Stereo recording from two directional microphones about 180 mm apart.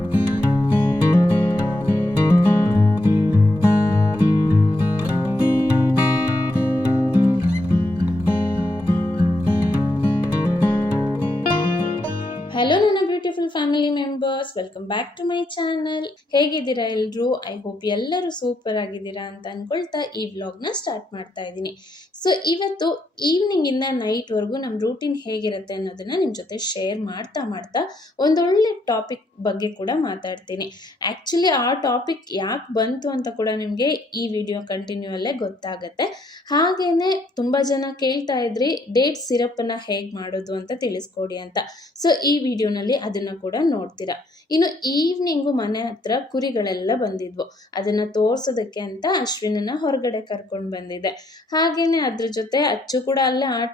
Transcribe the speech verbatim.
Hello ನನ್ನ beautiful family members, welcome back to my channel. ಹೇಗಿದ್ದೀರಾ ಎಲ್ಲರೂ? ಐ ಹೋಪ್ ಎಲ್ಲರೂ ಸೂಪರ್ ಆಗಿದ್ದೀರಾ ಅಂತ ಅಂದ್ಕೊಳ್ತಾ ಈ ವ್ಲಾಗ್ನ ಸ್ಟಾರ್ಟ್ ಮಾಡ್ತಾ ಇದ್ದೀನಿ. ಸೊ ಇವತ್ತು ಈವ್ನಿಂಗಿಂದ ನೈಟ್ವರೆಗೂ ನಮ್ಮ ರೂಟೀನ್ ಹೇಗಿರುತ್ತೆ ಅನ್ನೋದನ್ನು ನಿಮ್ಮ ಜೊತೆ ಶೇರ್ ಮಾಡ್ತಾ ಮಾಡ್ತಾ ಒಂದೊಳ್ಳೆ ಟಾಪಿಕ್ ಬಗ್ಗೆ ಕೂಡ ಮಾತಾಡ್ತೀನಿ. ಆ್ಯಕ್ಚುಲಿ ಆ ಟಾಪಿಕ್ ಯಾಕೆ ಬಂತು ಅಂತ ಕೂಡ ನಿಮಗೆ ಈ ವಿಡಿಯೋ ಕಂಟಿನ್ಯೂ ಅಲ್ಲೇ ಗೊತ್ತಾಗುತ್ತೆ. ಹಾಗೆಯೇ ತುಂಬ ಜನ ಕೇಳ್ತಾ ಇದ್ರಿ ಡೇಟ್ ಸಿರಪ್ಪನ್ನು ಹೇಗೆ ಮಾಡೋದು ಅಂತ ತಿಳಿಸ್ಕೊಡಿ ಅಂತ. ಸೊ ಈ ವಿಡಿಯೋನಲ್ಲಿ ಅದನ್ನು ಕೂಡ ನೋಡ್ತೀರಾ. ಇನ್ನು ಈವ್ನಿಂಗು ಮನೆ ಹತ್ರ ಕುರಿಗಳೆಲ್ಲ ಬಂದಿದ್ವು. ಅದನ್ನು ತೋರಿಸೋದಕ್ಕೆ ಅಂತ ಅಶ್ವಿನನ್ನ ಹೊರಗಡೆ ಕರ್ಕೊಂಡು ಬಂದಿದ್ದೆ. ಹಾಗೇನೆ ಅದ್ರ ಜೊತೆ ಅಚ್ಚು ಕೂಡ ಅಲ್ಲೇ ಆಟ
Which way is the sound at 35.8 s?
25° left (ahead or behind).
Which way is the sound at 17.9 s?
25° left (ahead or behind).